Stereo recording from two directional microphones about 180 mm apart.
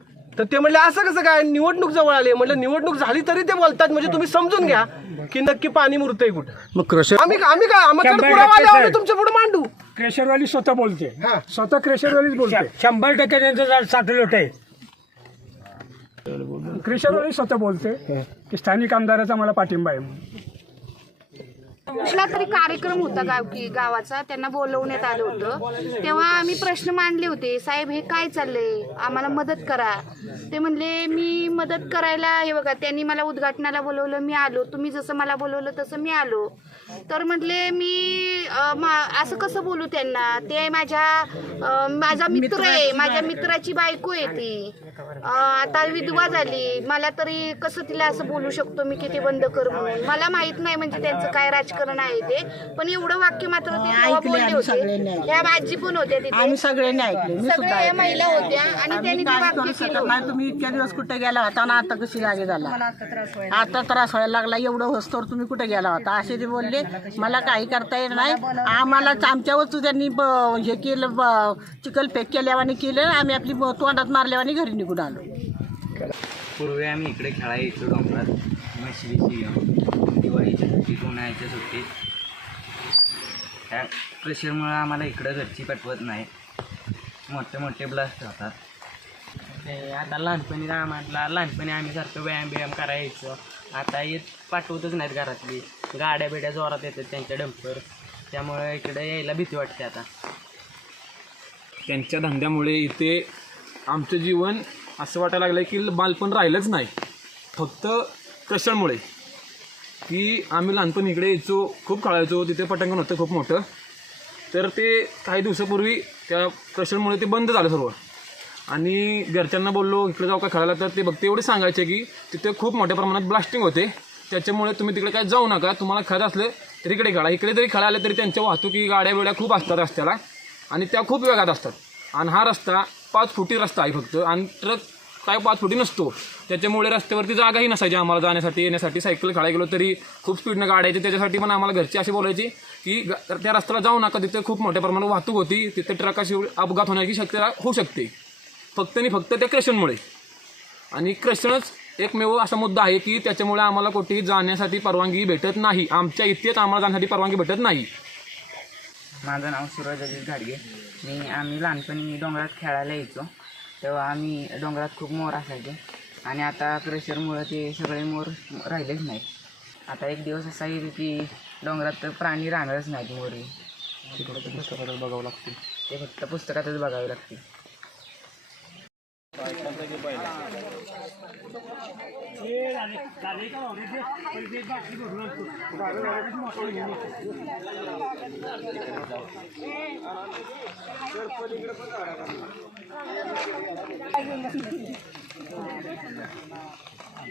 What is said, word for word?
तर ते म्हणले असं कसं काय, निवडणूक जवळ आली. म्हटलं निवडणूक झाली तरी ते बोलतात, म्हणजे तुम्ही समजून घ्या की नक्की पाणी मुरतंय कुठं. मग क्रशर आम्ही आम्ही काय आम्हाला पुरावा द्या, आम्ही तुमच्या पुढे मांडू. क्रेशरवाली स्वतः बोलते, स्वतः क्रेशरवालीच बोलते. शंभर टक्के त्यांचं साठलोट आहे. क्रेशरवाली स्वतः बोलते की स्थानिक आमदाराचा मला पाठिंबा आहे. कुठला तरी कार्यक्रम होता गावकी गावाचा, त्यांना बोलवण्यात आलं होतं. तेव्हा आम्ही प्रश्न मांडले होते, साहेब हे काय चाललंय, आम्हाला मदत करा. ते म्हणले मी मदत करायला, हे बघा त्यांनी मला उद्घाटनाला बोलवलं, मी आलो. तुम्ही जसं मला बोलवलं तसं मी आलो. तर म्हटले मी असं कसं बोलू त्यांना, ते माझ्या माझा मित्र आहे, माझ्या मित्राची बायको आहे ती, आता विधवा झाली, मला तरी कसं तिला असं बोलू शकतो मी की ते बंद कर म्हणून. मला माहित नाही म्हणजे त्यांचं काय राजकारण आहे ते, पण एवढं वाक्य मात्र ते बोलले होते. त्या बाजी पण होत्या तिथे, सगळ्यांनी ऐकले, सगळ्या महिला होत्या आणि त्यांनी ते वाक्य केलं. तुम्ही इतक्या दिवस कुठे गेला होता ना, आता कशी जागे झाला, आता त्रास व्हायला लागला, एवढं होस्तोवर तुम्ही कुठे गेला होता, असे ते बोलले. मला काही करता येत नाही, आम्हाला आमच्या वस्तू त्यांनी हे केलं, चिखल फेक केल्यावानी केलं, आम्ही आपली तोंडात मारल्यावानी घरी निघून आलो. पूर्वी आम्ही इकडे खेळायला यायचो डोंगरात, म्हशी घेऊन दिवाळीच्या सुट्टीत, उन्हाळ्याच्या सुट्टीत. त्या प्रेशरमुळं आम्हाला इकडं घरची पाठवत नाही, मोठे मोठे ब्लास्ट होतात. आता लहानपणी आम्हाला लहानपणी आम्ही सारखं व्यायाम बियाम करायचो, आता येत पाठवतच नाहीत घरातली. गाड्या बिड्या जोरात येतात त्यांच्या डंपर, त्यामुळे इकडे यायला भीती वाटते. आता त्यांच्या धंद्यामुळे इथे आमचं जीवन असं वाटायला लागलं की बालपण राहिलंच नाही, फक्त कशामुळे की आम्ही लहानपणी इकडे यायचो, खूप खेळायचो, तिथे पटांगण होतं खूप मोठं. तर ते काही दिवसापूर्वी त्या कशामुळे ते बंद झालं सर्व. आणि घरच्यांना बोललो इकडे जाऊ का खेळायला, तर ते बघते एवढे सांगायचे की तिथे खूप मोठ्या प्रमाणात ब्लास्टिंग होते, त्याच्यामुळे तुम्ही तिकडे काय जाऊ नका, तुम्हाला खेळत असले तरी इकडे खेळा. इकडे जरी खेळायला तरी त्यांच्या वाहतुकी गाड्या बिड्या खूप असतात रस्त्याला, आणि त्या खूप वेगात असतात. आणि हा रस्ता पाच फुटी रस्ता आहे फक्त, आणि ट्रक काय पाच फुटी नसतो, त्याच्यामुळे रस्त्यावरती जागाही नसायची आम्हाला जाण्यासाठी येण्यासाठी. सायकल खेळायला गेलो तरी खूप स्पीडनं गाड्या यायची, त्याच्यासाठी पण आम्हाला घरची अशी बोलायची की त्या रस्त्याला जाऊ नका, तिथे खूप मोठ्या प्रमाणात वाहतूक होती, तिथे ट्रकाशी अपघात होण्याची शक्यता होऊ शकते, फक्त आणि फक्त त्या क्रशनमुळे. आणि क्रशनच एकमेव असा मुद्दा आहे की त्याच्यामुळे आम्हाला कुठेही जाण्यासाठी परवानगी भेटत नाही, आमच्या इथेच आम्हाला जाण्यासाठी परवानगी भेटत नाही. माझं नाव सूरज अजित घाडगे. मी आम्ही लहानपणी डोंगरात खेळायला यायचो, तेव्हा आम्ही डोंगरात खूप मोर असायचे, आणि आता प्रेशरमुळं ते सगळे मोर राहिलेच नाहीत. आता एक दिवस असा येईल की डोंगरात प्राणी राहणारच नाहीत, मोरी पुस्तकातच बघावं लागतील, ते फक्त पुस्तकातच बघावे लागतील.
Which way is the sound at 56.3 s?
20° left (ahead or behind).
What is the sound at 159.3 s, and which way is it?
Speech, centre (ahead or behind).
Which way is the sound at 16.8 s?
15° right (ahead or behind).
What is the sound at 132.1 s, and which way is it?
A man's voice, 20° right (ahead or behind).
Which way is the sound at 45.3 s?
5° left (ahead or behind).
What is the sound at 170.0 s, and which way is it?
Speech, centre (ahead or behind).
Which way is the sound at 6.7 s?
25° right (ahead or behind).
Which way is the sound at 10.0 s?
75° right (ahead or behind).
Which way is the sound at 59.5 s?
10° left (ahead or behind).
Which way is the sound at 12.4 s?
15° left (ahead or behind).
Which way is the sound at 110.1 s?
20° right (ahead or behind).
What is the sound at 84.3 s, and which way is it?
A man's voice, 10° left (ahead or behind).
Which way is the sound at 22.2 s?
Centre (ahead or behind).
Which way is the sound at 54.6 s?
50° left (ahead or behind).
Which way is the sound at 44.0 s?
5° left (ahead or behind).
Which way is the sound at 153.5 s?
20° right (ahead or behind).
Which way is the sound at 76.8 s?
Centre (ahead or behind).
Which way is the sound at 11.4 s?
20° right (ahead or behind).